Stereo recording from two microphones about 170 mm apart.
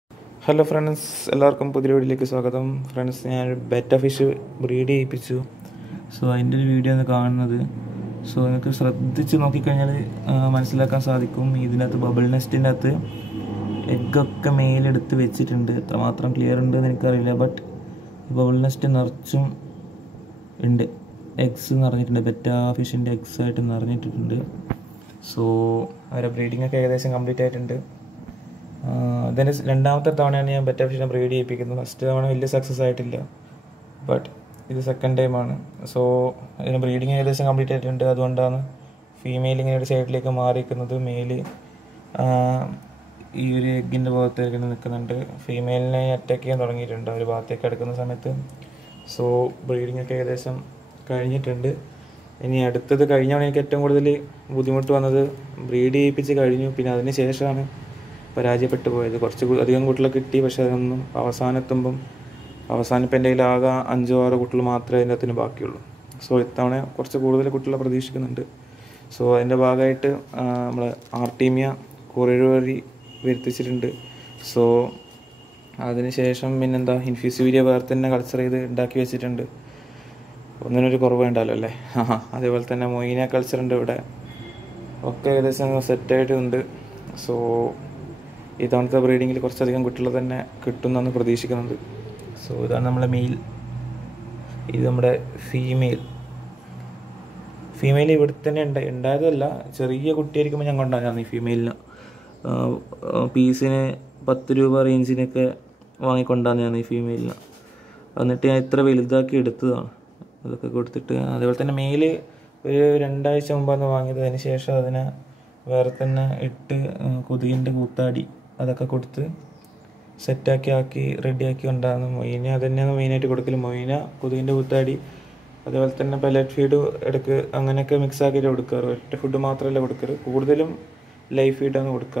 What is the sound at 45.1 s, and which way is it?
Speech, 5° left (ahead or behind).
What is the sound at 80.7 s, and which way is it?
Speech, centre (ahead or behind).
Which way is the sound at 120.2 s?
5° left (ahead or behind).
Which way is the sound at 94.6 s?
5° right (ahead or behind).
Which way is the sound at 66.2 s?
5° left (ahead or behind).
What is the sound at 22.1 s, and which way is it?
Speech, 25° left (ahead or behind).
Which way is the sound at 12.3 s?
10° left (ahead or behind).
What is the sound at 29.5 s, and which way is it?
Speech, 5° left (ahead or behind).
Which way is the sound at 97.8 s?
Centre (ahead or behind).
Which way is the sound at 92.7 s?
Centre (ahead or behind).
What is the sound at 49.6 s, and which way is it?
Speech, 5° left (ahead or behind).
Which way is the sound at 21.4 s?
25° left (ahead or behind).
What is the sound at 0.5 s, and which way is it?
Speech, centre (ahead or behind).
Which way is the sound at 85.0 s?
20° right (ahead or behind).